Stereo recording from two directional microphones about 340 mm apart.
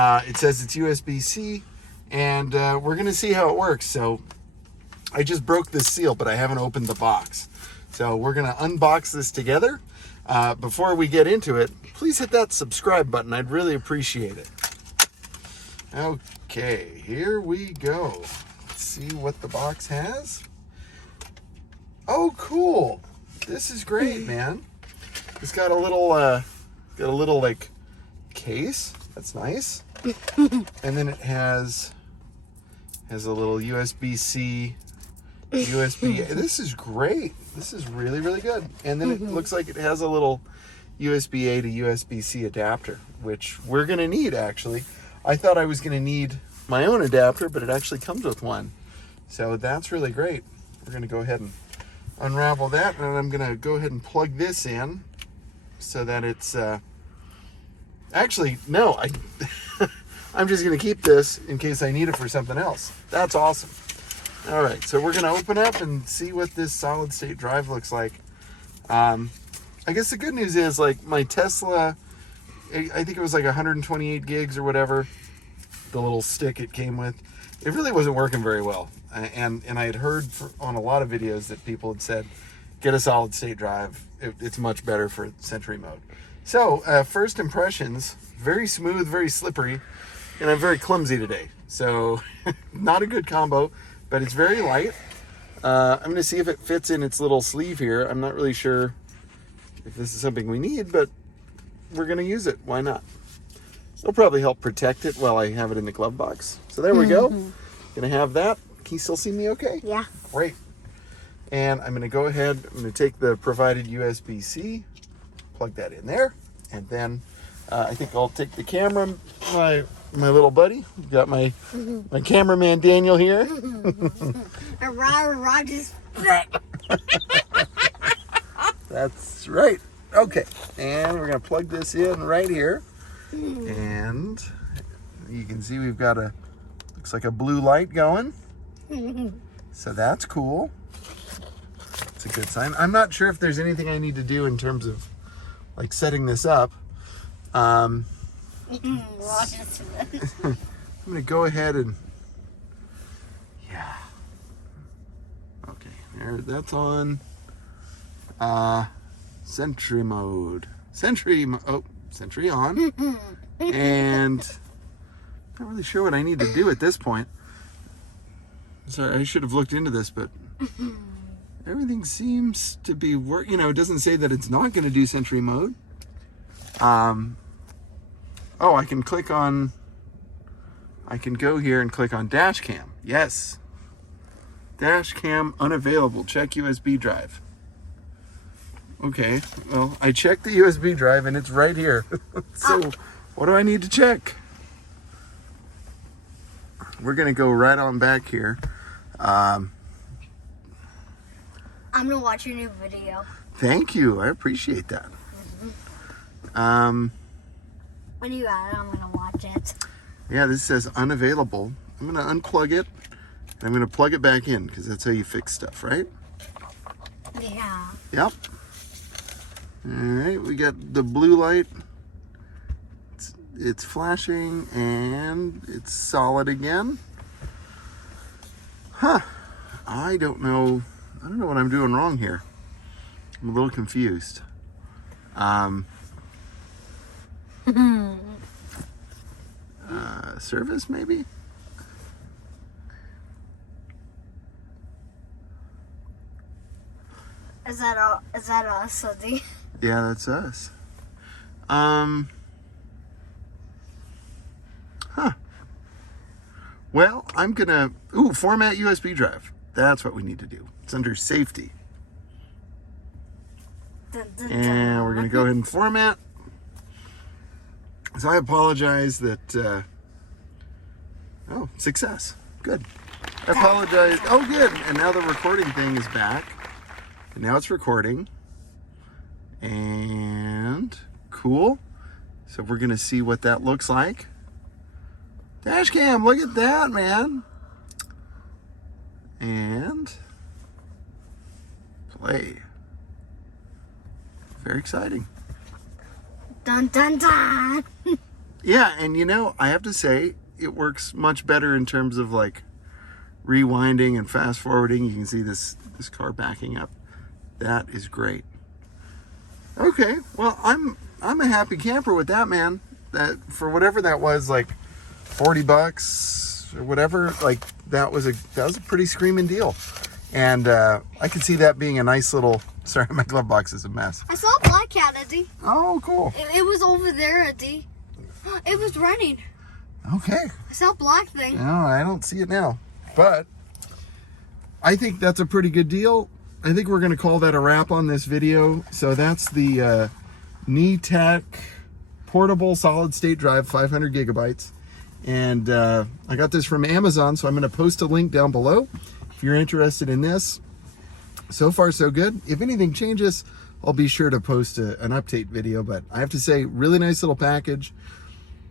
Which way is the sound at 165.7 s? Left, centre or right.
Centre.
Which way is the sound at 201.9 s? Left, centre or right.
Left.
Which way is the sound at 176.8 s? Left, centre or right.
Centre.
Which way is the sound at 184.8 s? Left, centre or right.
Centre.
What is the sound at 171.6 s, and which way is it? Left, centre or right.
Speech, centre.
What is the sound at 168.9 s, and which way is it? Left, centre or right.
Speech, centre.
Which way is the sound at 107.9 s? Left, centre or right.
Centre.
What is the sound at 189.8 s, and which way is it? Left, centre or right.
Speech, centre.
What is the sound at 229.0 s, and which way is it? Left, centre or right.
Sigh, centre.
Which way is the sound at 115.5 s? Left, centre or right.
Centre.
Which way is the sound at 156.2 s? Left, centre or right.
Centre.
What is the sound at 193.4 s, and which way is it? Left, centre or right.
Speech, centre.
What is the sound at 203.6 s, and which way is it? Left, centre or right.
Speech, centre.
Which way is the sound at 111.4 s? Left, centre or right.
Centre.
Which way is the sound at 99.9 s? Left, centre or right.
Centre.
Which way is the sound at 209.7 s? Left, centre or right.
Centre.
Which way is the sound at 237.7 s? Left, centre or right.
Left.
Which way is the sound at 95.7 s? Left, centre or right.
Centre.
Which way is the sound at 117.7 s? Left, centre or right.
Centre.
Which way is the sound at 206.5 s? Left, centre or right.
Centre.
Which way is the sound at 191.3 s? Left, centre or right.
Centre.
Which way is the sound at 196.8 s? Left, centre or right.
Centre.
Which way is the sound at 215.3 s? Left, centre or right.
Centre.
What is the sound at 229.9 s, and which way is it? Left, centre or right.
Speech, centre.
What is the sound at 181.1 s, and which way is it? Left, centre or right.
Speech, centre.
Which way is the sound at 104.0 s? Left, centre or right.
Centre.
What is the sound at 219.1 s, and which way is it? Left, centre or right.
Printer, right.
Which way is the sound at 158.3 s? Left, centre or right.
Centre.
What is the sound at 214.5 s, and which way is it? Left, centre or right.
Speech, centre.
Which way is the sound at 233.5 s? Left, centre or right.
Centre.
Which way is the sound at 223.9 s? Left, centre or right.
Centre.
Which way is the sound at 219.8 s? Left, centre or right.
Centre.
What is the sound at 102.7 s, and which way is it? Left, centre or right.
Speech, centre.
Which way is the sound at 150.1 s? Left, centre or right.
Centre.